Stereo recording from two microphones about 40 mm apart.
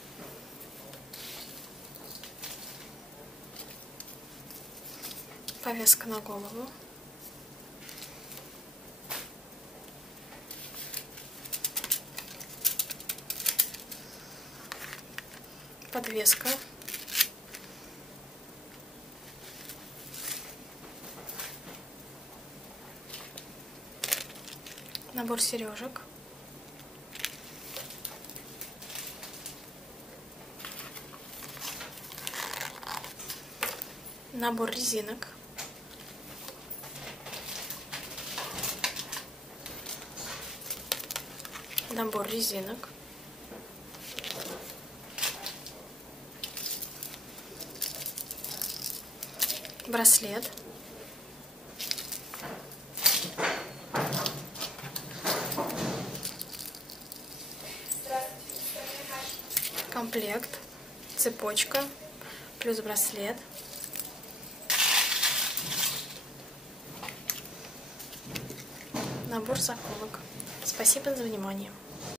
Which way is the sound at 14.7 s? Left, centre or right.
Centre.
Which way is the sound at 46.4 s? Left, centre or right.
Left.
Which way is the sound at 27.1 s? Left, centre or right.
Centre.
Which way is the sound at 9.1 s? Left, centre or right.
Centre.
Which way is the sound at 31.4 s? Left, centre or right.
Centre.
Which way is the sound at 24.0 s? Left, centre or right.
Centre.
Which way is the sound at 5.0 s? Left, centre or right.
Centre.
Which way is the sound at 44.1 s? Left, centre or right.
Centre.